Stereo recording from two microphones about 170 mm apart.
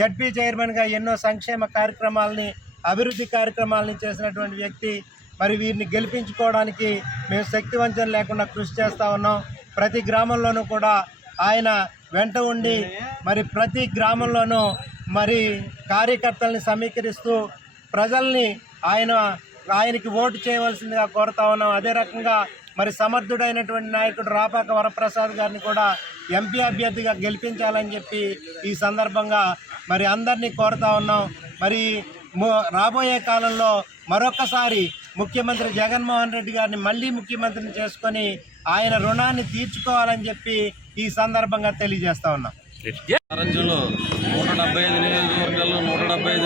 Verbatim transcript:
ZP చైర్మన్గా ఎన్నో సంక్షేమ కార్యక్రమాలని అభివృద్ధి కార్యక్రమాలని చేసినటువంటి వ్యక్తి. మరి వీరిని గెలిపించుకోవడానికి మేము శక్తి వంచన లేకుండా కృషి చేస్తూ ఉన్నాం. ప్రతి గ్రామంలోనూ కూడా ఆయన వెంట ఉండి మరి ప్రతి గ్రామంలోనూ మరి కార్యకర్తల్ని సమీకరిస్తూ ప్రజల్ని ఆయన ఆయనకి ఓటు చేయవలసిందిగా కోరుతా ఉన్నాం. అదే రకంగా మరి సమర్థుడైనటువంటి నాయకుడు రాపాక వరప్రసాద్ గారిని కూడా ఎంపీ అభ్యర్థిగా గెలిపించాలని చెప్పి ఈ సందర్భంగా మరి అందరినీ కోరుతా ఉన్నాం. మరి రాబోయే కాలంలో మరొకసారి ముఖ్యమంత్రి జగన్మోహన్ రెడ్డి గారిని మళ్ళీ ముఖ్యమంత్రిని చేసుకొని ఆయన రుణాన్ని తీర్చుకోవాలని చెప్పి ఈ సందర్భంగా తెలియజేస్తా ఉన్నాం. నూట డెబ్బై ఐదు నియోజకవర్గాల్లో నూట డెబ్బై ఐదు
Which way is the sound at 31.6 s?
35° right (ahead or behind).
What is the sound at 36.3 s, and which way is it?
A man's voice, 35° right (ahead or behind).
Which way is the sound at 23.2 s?
30° right (ahead or behind).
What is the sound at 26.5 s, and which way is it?
A man's voice, 35° right (ahead or behind).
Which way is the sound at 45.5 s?
10° right (ahead or behind).